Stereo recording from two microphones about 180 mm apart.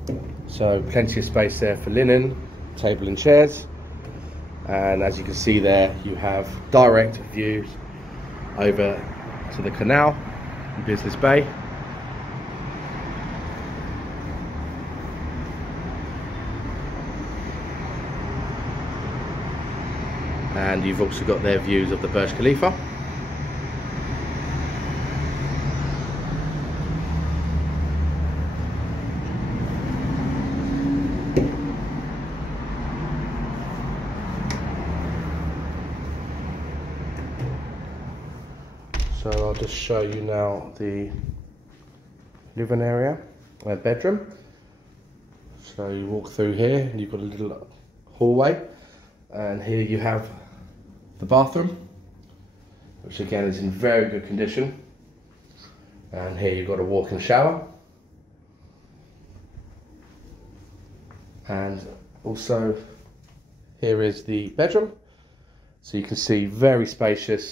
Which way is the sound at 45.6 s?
20° right (ahead or behind).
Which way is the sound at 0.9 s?
10° right (ahead or behind).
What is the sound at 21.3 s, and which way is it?
Speech, 5° left (ahead or behind).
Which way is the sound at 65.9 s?
20° right (ahead or behind).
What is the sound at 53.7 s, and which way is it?
Speech, 15° right (ahead or behind).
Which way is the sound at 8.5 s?
Centre (ahead or behind).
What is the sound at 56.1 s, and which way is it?
Speech, 20° right (ahead or behind).